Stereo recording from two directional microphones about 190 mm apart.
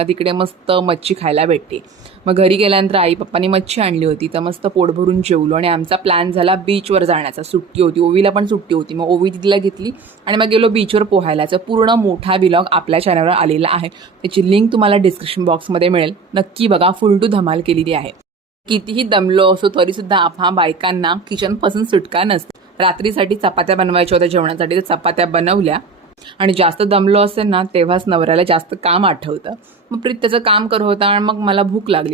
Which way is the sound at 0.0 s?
30° right (ahead or behind).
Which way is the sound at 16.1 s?
30° right (ahead or behind).